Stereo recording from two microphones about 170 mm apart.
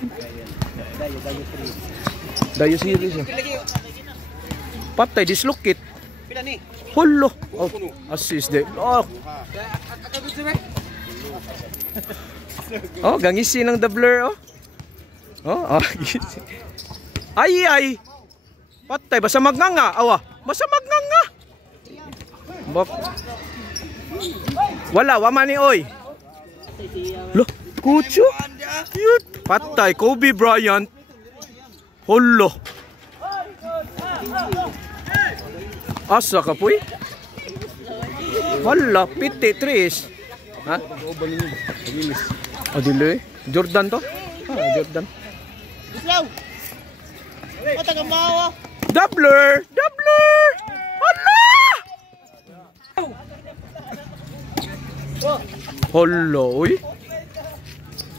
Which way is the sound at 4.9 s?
5° right (ahead or behind).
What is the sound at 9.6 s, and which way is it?
Speech, 35° right (ahead or behind).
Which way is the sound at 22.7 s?
10° right (ahead or behind).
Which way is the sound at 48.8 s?
10° right (ahead or behind).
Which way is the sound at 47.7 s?
75° right (ahead or behind).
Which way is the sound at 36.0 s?
10° right (ahead or behind).